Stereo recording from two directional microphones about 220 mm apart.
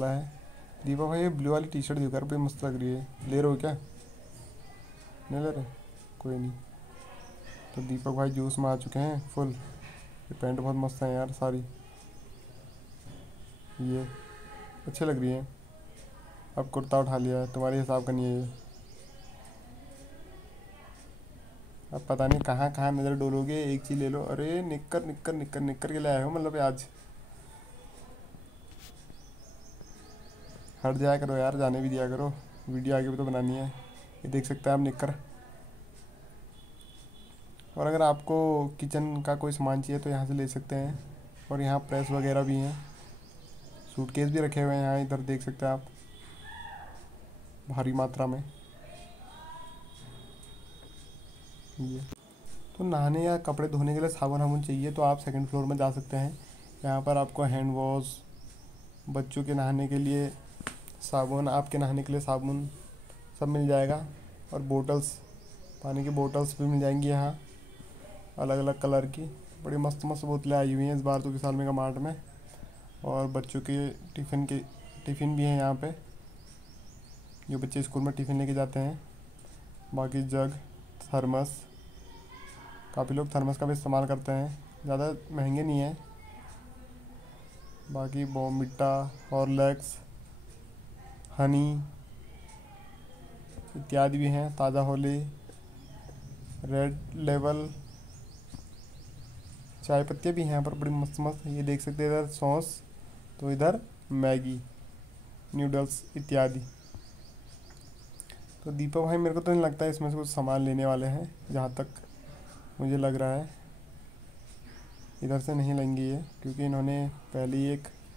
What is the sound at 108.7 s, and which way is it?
A man's voice, 10° right (ahead or behind).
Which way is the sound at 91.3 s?
10° right (ahead or behind).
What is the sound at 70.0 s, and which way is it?
Speech, 10° right (ahead or behind).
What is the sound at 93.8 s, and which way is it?
Speech, 15° right (ahead or behind).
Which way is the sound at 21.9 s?
5° right (ahead or behind).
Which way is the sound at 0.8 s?
10° right (ahead or behind).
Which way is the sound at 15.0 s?
5° right (ahead or behind).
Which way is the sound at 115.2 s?
10° right (ahead or behind).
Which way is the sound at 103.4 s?
15° right (ahead or behind).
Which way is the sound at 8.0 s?
10° right (ahead or behind).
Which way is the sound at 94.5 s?
10° right (ahead or behind).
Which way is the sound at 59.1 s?
10° right (ahead or behind).